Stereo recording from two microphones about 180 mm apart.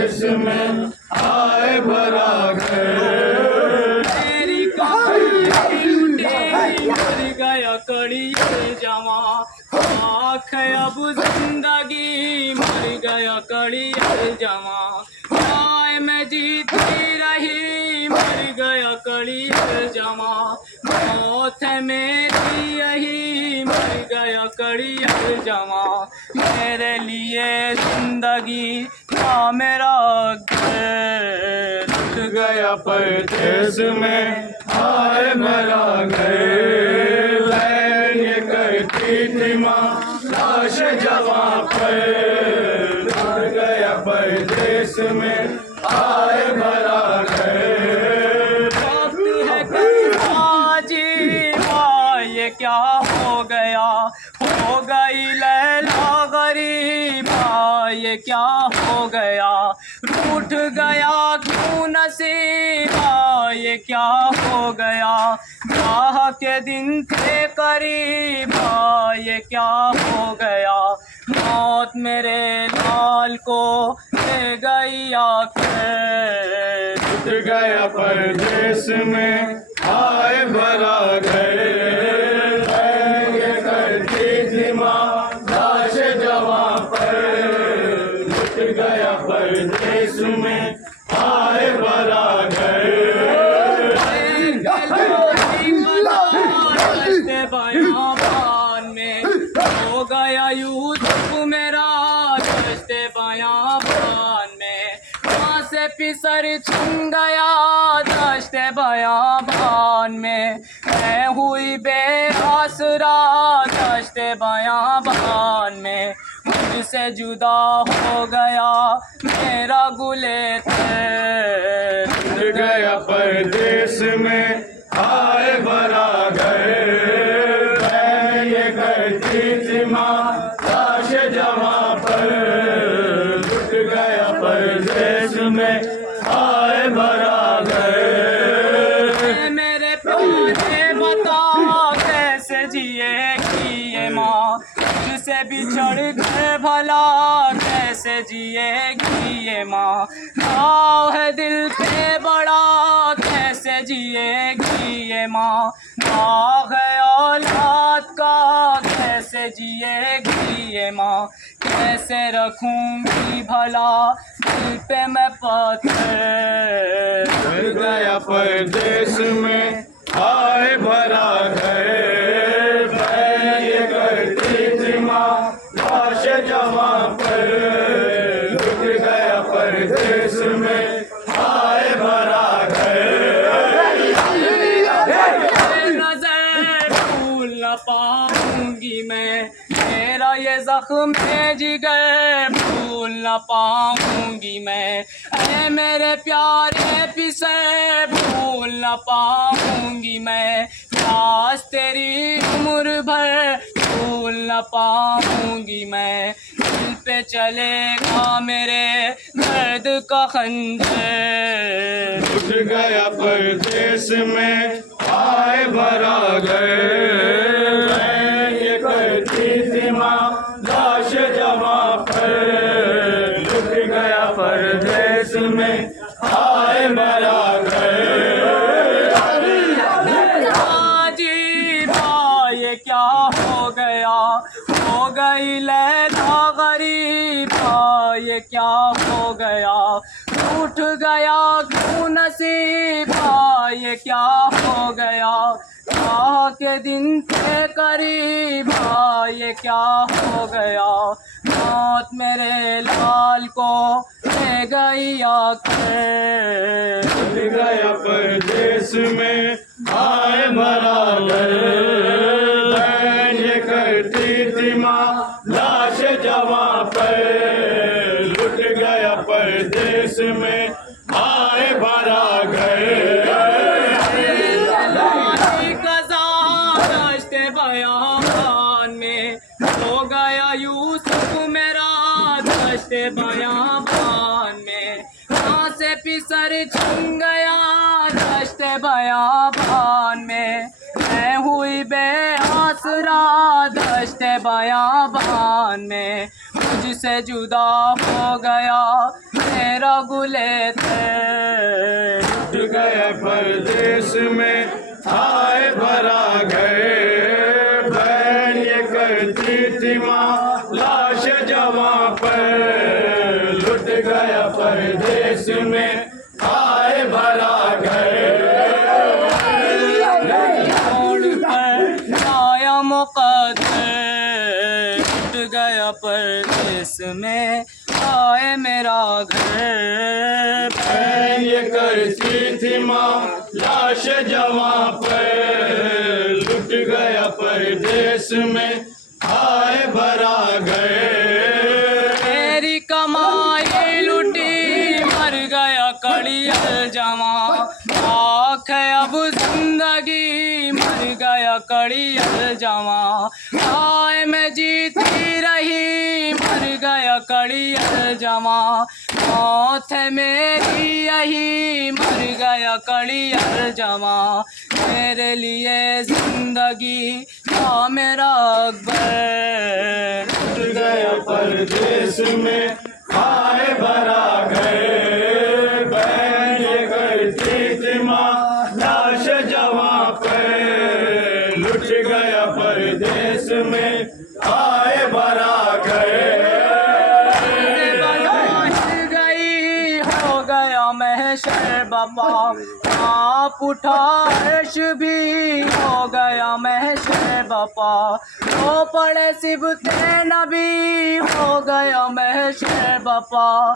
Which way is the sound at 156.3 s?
15° left (ahead or behind).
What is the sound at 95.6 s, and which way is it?
Battle cry, 60° left (ahead or behind).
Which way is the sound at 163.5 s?
20° left (ahead or behind).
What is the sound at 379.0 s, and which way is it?
Chant, 55° left (ahead or behind).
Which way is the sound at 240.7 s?
10° left (ahead or behind).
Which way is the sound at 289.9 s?
10° right (ahead or behind).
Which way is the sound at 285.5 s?
70° left (ahead or behind).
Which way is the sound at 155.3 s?
5° right (ahead or behind).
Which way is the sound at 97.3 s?
65° left (ahead or behind).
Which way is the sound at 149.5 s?
5° right (ahead or behind).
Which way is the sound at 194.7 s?
10° left (ahead or behind).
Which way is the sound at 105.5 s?
70° left (ahead or behind).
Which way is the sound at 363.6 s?
15° left (ahead or behind).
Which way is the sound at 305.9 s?
60° left (ahead or behind).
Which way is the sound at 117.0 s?
15° left (ahead or behind).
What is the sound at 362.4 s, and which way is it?
Speech, 5° left (ahead or behind).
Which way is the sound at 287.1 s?
70° left (ahead or behind).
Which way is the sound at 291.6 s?
10° right (ahead or behind).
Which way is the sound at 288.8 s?
5° left (ahead or behind).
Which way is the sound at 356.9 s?
10° left (ahead or behind).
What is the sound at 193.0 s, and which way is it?
Thunk, 5° left (ahead or behind).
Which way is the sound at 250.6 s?
15° left (ahead or behind).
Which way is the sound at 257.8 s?
70° left (ahead or behind).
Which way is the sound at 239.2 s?
20° left (ahead or behind).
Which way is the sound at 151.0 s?
5° left (ahead or behind).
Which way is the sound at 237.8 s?
20° left (ahead or behind).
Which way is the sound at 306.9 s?
65° left (ahead or behind).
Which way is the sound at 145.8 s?
15° right (ahead or behind).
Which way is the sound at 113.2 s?
30° left (ahead or behind).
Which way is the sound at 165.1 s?
20° left (ahead or behind).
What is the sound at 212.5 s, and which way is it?
Chant, 45° left (ahead or behind).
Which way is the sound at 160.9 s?
25° left (ahead or behind).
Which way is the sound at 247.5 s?
20° left (ahead or behind).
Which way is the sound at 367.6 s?
15° left (ahead or behind).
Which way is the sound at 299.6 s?
Centre (ahead or behind).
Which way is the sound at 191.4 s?
20° left (ahead or behind).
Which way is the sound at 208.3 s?
5° left (ahead or behind).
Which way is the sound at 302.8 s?
70° left (ahead or behind).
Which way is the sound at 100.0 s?
70° left (ahead or behind).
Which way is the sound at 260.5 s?
45° left (ahead or behind).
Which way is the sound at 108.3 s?
Centre (ahead or behind).